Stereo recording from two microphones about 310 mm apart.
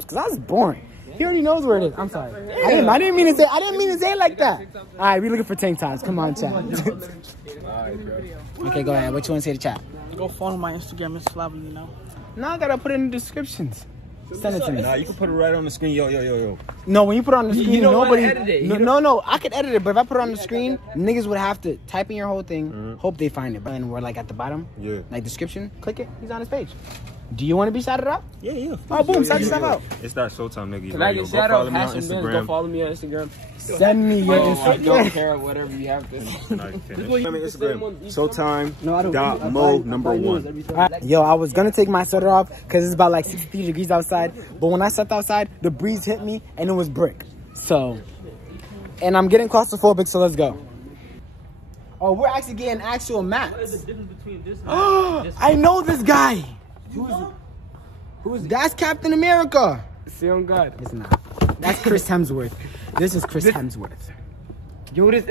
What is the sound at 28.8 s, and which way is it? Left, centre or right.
Speech, centre.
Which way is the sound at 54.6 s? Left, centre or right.
Centre.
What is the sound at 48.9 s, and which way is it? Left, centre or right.
Speech, centre.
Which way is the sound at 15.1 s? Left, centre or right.
Right.